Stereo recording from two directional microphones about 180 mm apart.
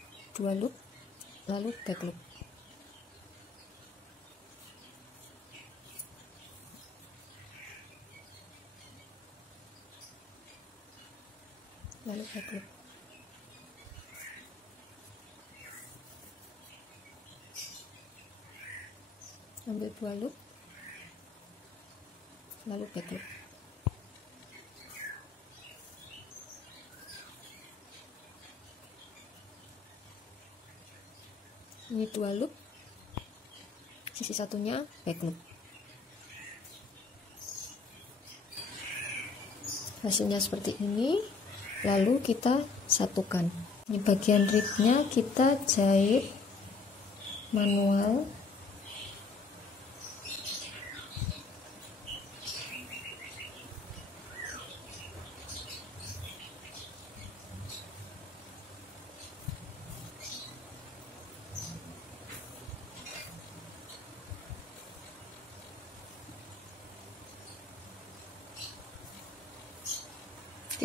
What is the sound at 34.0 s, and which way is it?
Speech, 35° left (ahead or behind).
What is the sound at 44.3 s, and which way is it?
A woman's voice, 40° left (ahead or behind).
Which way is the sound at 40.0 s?
25° left (ahead or behind).